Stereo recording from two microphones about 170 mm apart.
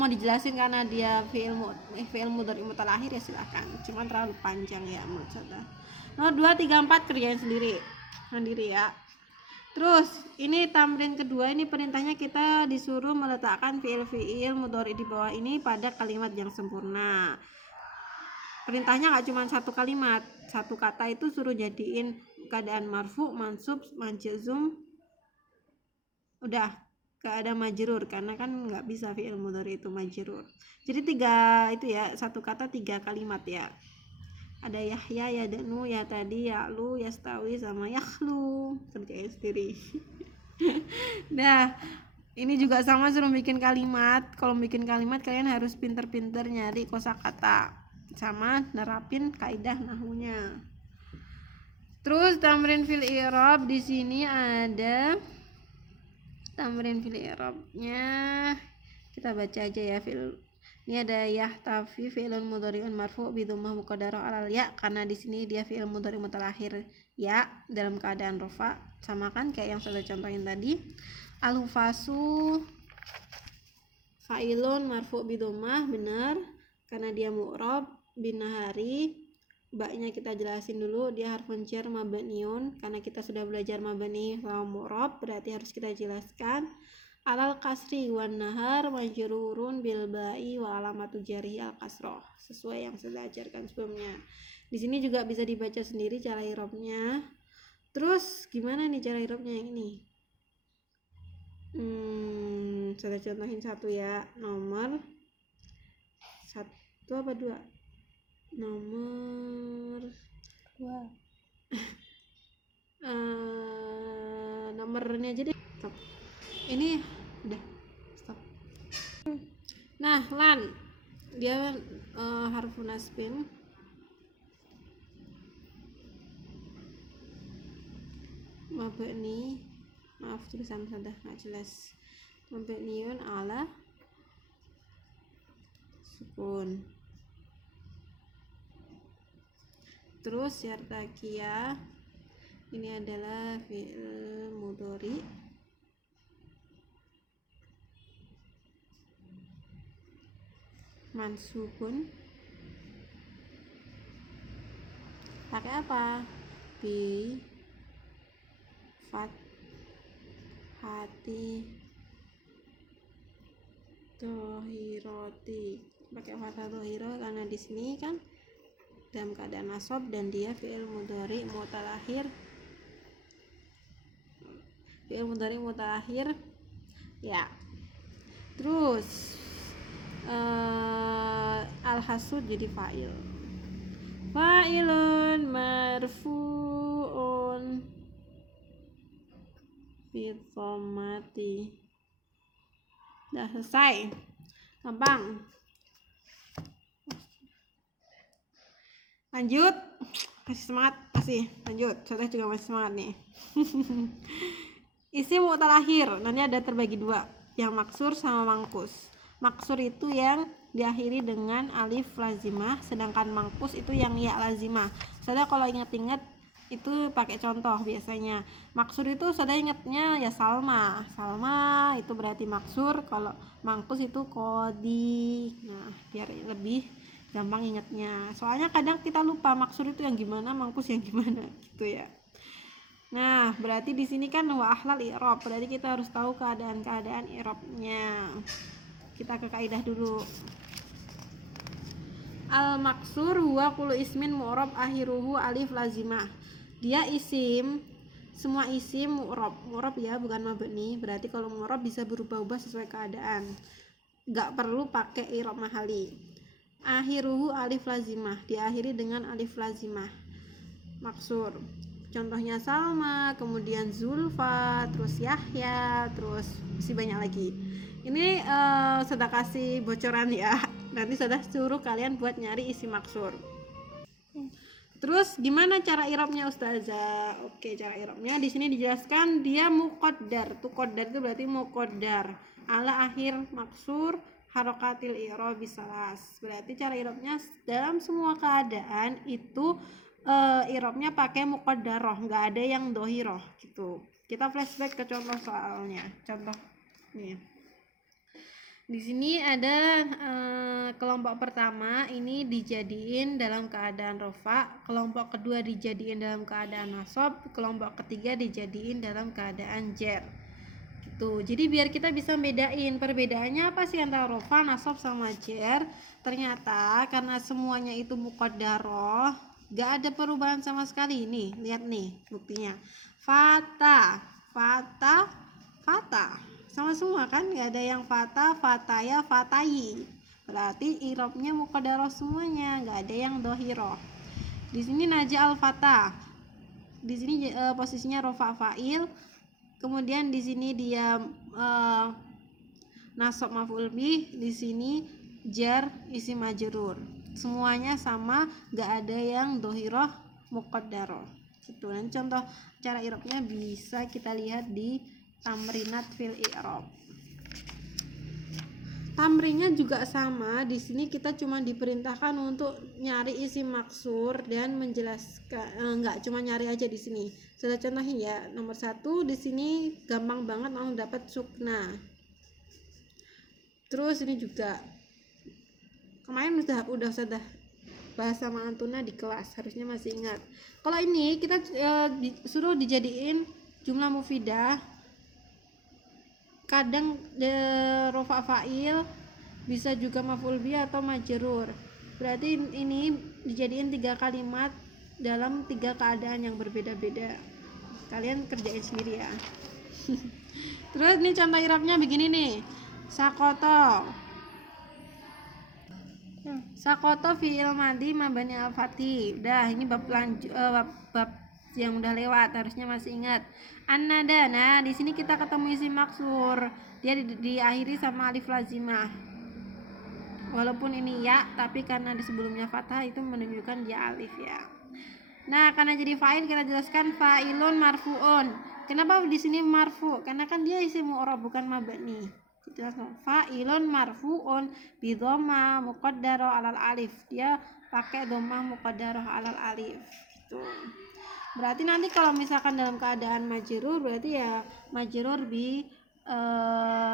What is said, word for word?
Mau dijelasin karena dia fi'il eh, fi'il mudhari mutalakhir ya silakan, cuman terlalu panjang ya menurut saya. Nomor dua, tiga, empat kerjain sendiri sendiri ya. Terus ini tamrin kedua, ini perintahnya kita disuruh meletakkan fi'il-fi'il mudhari di bawah ini pada kalimat yang sempurna. Perintahnya nggak cuma satu kalimat, satu kata itu suruh jadiin keadaan marfu, mansub, manjazum, udah keadaan majrur, karena kan nggak bisa fi'il mudhari itu majrur. Jadi tiga itu ya, satu kata tiga kalimat ya. Ada Yahya, Yadanu, ya tadi, Ya'lu, Yastawi, sama Yakhlu. Kerjain sendiri. Nah, ini juga sama suruh bikin kalimat. Kalau bikin kalimat kalian harus pinter-pinter nyari kosakata sama nerapin kaidah nahwunya. Terus tamrin fil i'rab, di sini ada tamrin fil i'rabnya. Kita baca aja ya. Fil Ini ada yahtafi fi'lun mudhari'un marfu' bi dhammah muqaddarah 'alal ya, karena di sini dia fi'il mudhari' mutalakhir ya dalam keadaan rafa, sama kan kayak yang sudah contohin tadi. Al-hufasu fa'ilun marfu' bi dhammah, benar karena dia mu'rab. Binahari, baknya kita jelasin dulu, dia harfun jar mabniun, karena kita sudah belajar mabni wa mu'rab, berarti harus kita jelaskan. Alal kasri wan nahar majrurun bil ba'i wa alamatu jarhi al kasroh, sesuai yang saya ajarkan sebelumnya. Di sini juga bisa dibaca sendiri cara i'rabnya. Terus gimana nih cara i'rabnya yang ini? Hmm, saya contohin satu ya. Nomor satu apa dua? Nomor dua. uh, nomornya aja deh. Stop. Ini udah stop. Nah, lan dia uh, harfun nasbin. Mabni, maaf tulisan saya nggak jelas. Mabniun ala sukun. Terus yartakia, ini adalah fi'il mudhari mansubun, pakai apa? Bi fat hati dohiroti, pakai fathah dohiro karena di sini kan dalam keadaan nasab dan dia fi'il mudhari mutalakhir, fi'il mudhari mutalakhir ya. Terus Uh, al-hasud jadi fa'il, fa'ilun marfu'un bi dhammati. Udah selesai, gampang. Lanjut, kasih semangat, kasih lanjut. Saya juga masih semangat nih. Isim mutalakhir nanti ada terbagi dua, yang maksur sama mangkus. Maksur itu yang diakhiri dengan alif lazimah, sedangkan mangkus itu yang ya lazimah. Saudara kalau ingat-ingat itu pakai contoh biasanya. Maksur itu saudara ingatnya ya Salma. Salma itu berarti maksur, kalau mangkus itu kodi. Nah, biar lebih gampang ingatnya. Soalnya kadang kita lupa maksur itu yang gimana, mangkus yang gimana gitu ya. Nah, berarti di sini kan wa ahlal i'rab, berarti kita harus tahu keadaan-keadaan i'rabnya. Kita ke kaidah dulu. Al maksur huwa kullu ismin mu'rab akhiruhu alif lazimah. Dia isim, semua isim mu'rab. Mu'rab ya, bukan mabni. Berarti kalau mu'rab bisa berubah-ubah sesuai keadaan. Gak perlu pakai i'rab mahali. Akhiruhu alif lazimah, diakhiri dengan alif lazimah. Maksur. Contohnya Salma, kemudian Zulfa, terus Yahya, terus masih banyak lagi. Ini uh, sudah kasih bocoran ya. Nanti sudah suruh kalian buat nyari isi maksur. Terus gimana cara i'rabnya Ustazah? Oke, cara i'rabnya di sini dijelaskan dia muqaddar. Tuh qaddar itu berarti muqaddar ala akhir maksur harokatil i'rab bisalas. Berarti cara i'rabnya dalam semua keadaan itu uh, i'rabnya pakai muqaddarah, enggak ada yang dohiroh gitu. Kita flashback ke contoh soalnya. Contoh nih. Di sini ada uh, kelompok pertama ini dijadiin dalam keadaan rofa, kelompok kedua dijadiin dalam keadaan nasab, kelompok ketiga dijadiin dalam keadaan jar. Gitu. Jadi biar kita bisa bedain perbedaannya apa sih antara rofa, nasab sama jar. Ternyata karena semuanya itu muqaddarah, gak ada perubahan sama sekali. Nih, lihat nih buktinya. Fata, fata, fata. Sama semua kan, nggak ada yang fata, fataya, fatayi. Berarti i'rabnya muqaddarah semuanya, nggak ada yang dohiroh. Di sini naja al-fata. Di sini e, posisinya rofa fa'il. Kemudian di sini dia e, nasab maf'ul bih. Di sini jar isim majrur. Semuanya sama, nggak ada yang dohiroh muqaddarah. Gitu. Dan contoh cara i'rabnya bisa kita lihat di tamrinat fil i'rab. Tamrinnya juga sama. Di sini kita cuma diperintahkan untuk nyari isim maksur dan menjelaskan, eh, enggak cuma nyari aja di sini. Sudah contohin ya. Nomor satu di sini gampang banget langsung dapat sukna. Terus ini juga kemarin udah udah sudah bahas sama Antuna di kelas, harusnya masih ingat. Kalau ini kita eh, disuruh dijadiin jumlah mufidah. Kadang de rofa fa'il, bisa juga maf'ul bih atau majrur. Berarti ini dijadiin tiga kalimat dalam tiga keadaan yang berbeda-beda. Kalian kerjain sendiri ya. Terus ini contoh i'rabnya begini nih. Sakoto. Sakoto fi'il madhi mabni al-fathi. Udah, ini bab lanjut uh, bab, bab yang udah lewat, harusnya masih ingat. An-nada. Nah, di sini kita ketemu isim maksur. Dia di, diakhiri sama alif lazimah. Walaupun ini ya, tapi karena di sebelumnya fathah itu menunjukkan dia alif ya. Nah, karena jadi fa'il kita jelaskan fa'ilun marfu'un. Kenapa di sini marfu? Karena kan dia isim mu'rab bukan mabni. Kita fa'ilun marfu'un bi dhamma muqaddarah 'alal alif. Dia pakai dhammah muqaddarah 'alal alif. Gitu. Berarti nanti kalau misalkan dalam keadaan majrur berarti ya majrur bi uh,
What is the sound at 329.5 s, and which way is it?
A child's voice, 40° right (ahead or behind).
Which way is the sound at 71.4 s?
55° right (ahead or behind).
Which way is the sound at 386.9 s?
45° right (ahead or behind).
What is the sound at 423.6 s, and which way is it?
A woman's voice, 50° right (ahead or behind).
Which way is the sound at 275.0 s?
35° right (ahead or behind).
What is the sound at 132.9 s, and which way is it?
A woman's voice, 30° right (ahead or behind).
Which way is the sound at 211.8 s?
35° right (ahead or behind).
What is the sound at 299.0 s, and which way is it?
Speech, 50° right (ahead or behind).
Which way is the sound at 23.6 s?
40° right (ahead or behind).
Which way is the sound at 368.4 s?
35° right (ahead or behind).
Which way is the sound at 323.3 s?
45° right (ahead or behind).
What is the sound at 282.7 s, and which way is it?
A woman's voice, 35° right (ahead or behind).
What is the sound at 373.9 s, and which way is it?
A woman's voice, 25° right (ahead or behind).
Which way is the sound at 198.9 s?
40° right (ahead or behind).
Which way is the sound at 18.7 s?
40° right (ahead or behind).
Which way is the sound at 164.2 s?
35° right (ahead or behind).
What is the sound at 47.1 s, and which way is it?
A woman's voice, 65° right (ahead or behind).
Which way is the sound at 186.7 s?
25° right (ahead or behind).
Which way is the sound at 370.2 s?
30° right (ahead or behind).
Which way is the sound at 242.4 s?
30° right (ahead or behind).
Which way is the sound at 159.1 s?
25° right (ahead or behind).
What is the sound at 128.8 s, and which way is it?
A woman's voice, 30° right (ahead or behind).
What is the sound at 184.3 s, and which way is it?
Speech, 35° right (ahead or behind).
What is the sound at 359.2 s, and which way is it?
A woman's voice, 30° right (ahead or behind).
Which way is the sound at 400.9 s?
40° right (ahead or behind).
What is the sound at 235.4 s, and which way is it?
A woman's voice, 35° right (ahead or behind).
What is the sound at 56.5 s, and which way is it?
A woman's voice, 55° right (ahead or behind).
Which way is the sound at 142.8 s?
35° right (ahead or behind).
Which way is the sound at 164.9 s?
25° right (ahead or behind).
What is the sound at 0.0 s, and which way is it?
A woman's voice, 45° right (ahead or behind).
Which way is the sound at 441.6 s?
40° right (ahead or behind).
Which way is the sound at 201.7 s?
35° right (ahead or behind).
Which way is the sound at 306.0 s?
55° right (ahead or behind).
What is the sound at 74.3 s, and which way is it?
A woman's voice, 45° right (ahead or behind).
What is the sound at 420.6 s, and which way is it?
A woman's voice, 50° right (ahead or behind).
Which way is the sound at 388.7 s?
55° right (ahead or behind).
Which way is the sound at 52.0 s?
55° right (ahead or behind).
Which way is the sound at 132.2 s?
30° right (ahead or behind).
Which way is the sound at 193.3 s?
40° right (ahead or behind).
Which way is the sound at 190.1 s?
30° right (ahead or behind).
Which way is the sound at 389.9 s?
45° right (ahead or behind).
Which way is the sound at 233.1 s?
40° right (ahead or behind).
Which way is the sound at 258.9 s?
25° right (ahead or behind).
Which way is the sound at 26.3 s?
45° right (ahead or behind).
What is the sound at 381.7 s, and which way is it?
Speech, 35° right (ahead or behind).